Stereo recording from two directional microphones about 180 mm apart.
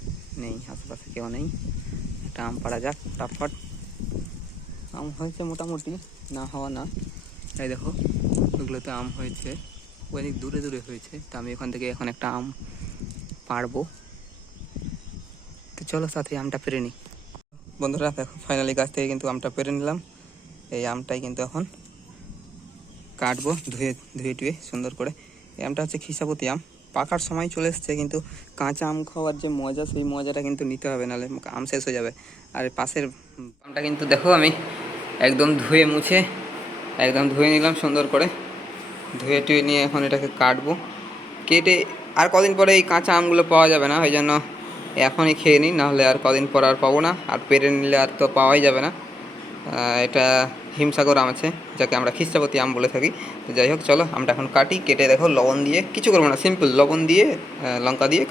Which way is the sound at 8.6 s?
5° left (ahead or behind).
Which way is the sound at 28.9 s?
25° left (ahead or behind).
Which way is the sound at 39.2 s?
Centre (ahead or behind).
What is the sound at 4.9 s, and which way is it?
Speech, 20° left (ahead or behind).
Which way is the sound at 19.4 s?
5° left (ahead or behind).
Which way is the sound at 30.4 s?
10° left (ahead or behind).